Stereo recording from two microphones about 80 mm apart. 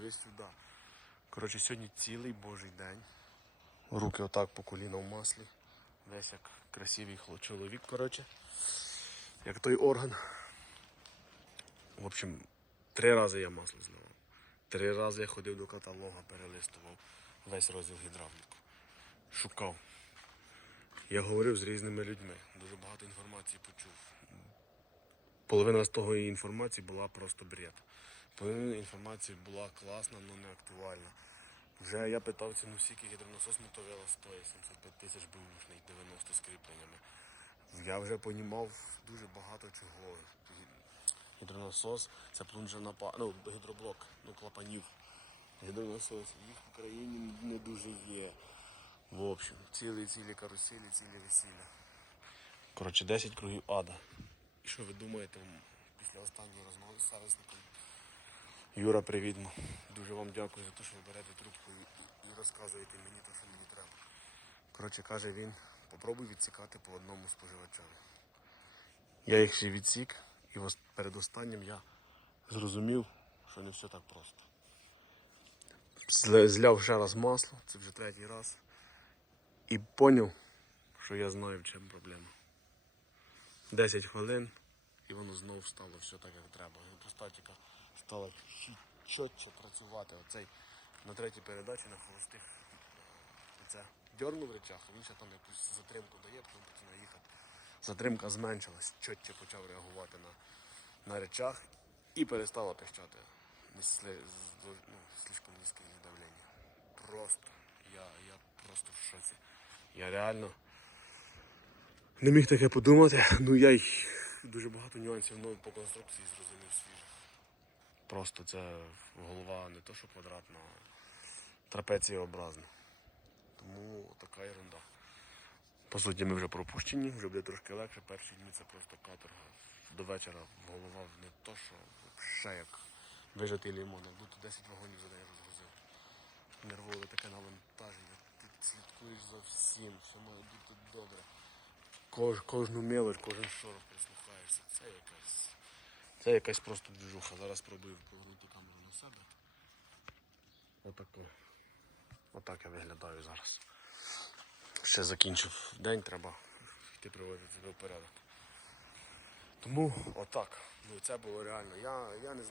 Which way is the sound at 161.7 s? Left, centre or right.
Left.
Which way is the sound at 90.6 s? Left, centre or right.
Left.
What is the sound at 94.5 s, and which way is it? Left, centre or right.
Speech, left.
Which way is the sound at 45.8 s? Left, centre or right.
Centre.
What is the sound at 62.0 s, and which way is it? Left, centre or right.
Speech, left.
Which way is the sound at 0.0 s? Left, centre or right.
Left.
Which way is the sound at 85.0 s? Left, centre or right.
Left.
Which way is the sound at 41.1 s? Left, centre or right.
Left.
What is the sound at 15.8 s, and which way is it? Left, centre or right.
Speech, left.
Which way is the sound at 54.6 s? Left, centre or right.
Centre.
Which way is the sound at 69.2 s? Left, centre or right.
Left.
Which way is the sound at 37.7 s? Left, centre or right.
Left.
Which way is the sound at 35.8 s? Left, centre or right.
Centre.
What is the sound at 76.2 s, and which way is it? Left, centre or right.
Speech, left.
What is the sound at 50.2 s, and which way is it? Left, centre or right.
Speech, left.